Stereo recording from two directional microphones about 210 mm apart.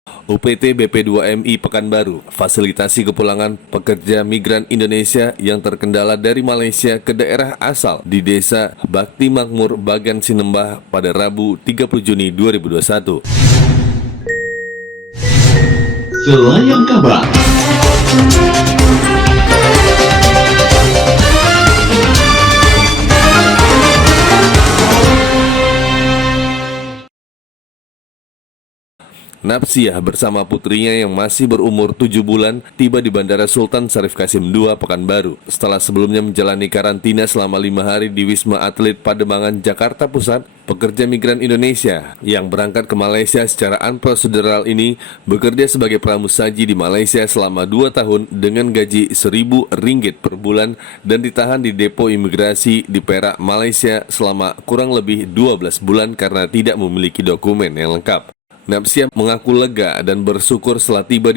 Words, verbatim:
U P T B P dua M I Pekanbaru fasilitasi kepulangan pekerja migran Indonesia yang terkendala dari Malaysia ke daerah asal di Desa Bakti Makmur, Bagan Sinembah pada Rabu tiga puluh Juni dua ribu dua puluh satu. Selayang kabar. Napsiah bersama putrinya yang masih berumur tujuh bulan tiba di Bandara Sultan Syarif Kasim dua Pekanbaru setelah sebelumnya menjalani karantina selama lima hari di Wisma Atlet Pademangan, Jakarta Pusat. Pekerja migran Indonesia yang berangkat ke Malaysia secara unprocedural ini bekerja sebagai pramusaji di Malaysia selama dua tahun dengan gaji seribu ringgit per bulan dan ditahan di depo imigrasi di Perak, Malaysia selama kurang lebih dua belas bulan karena tidak memiliki dokumen yang lengkap. Napsiah mengaku lega dan bersyukur setelah tiba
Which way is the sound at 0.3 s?
55° left (ahead or behind).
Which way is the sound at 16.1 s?
Centre (ahead or behind).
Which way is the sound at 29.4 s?
55° left (ahead or behind).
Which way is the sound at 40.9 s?
50° left (ahead or behind).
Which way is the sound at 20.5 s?
Centre (ahead or behind).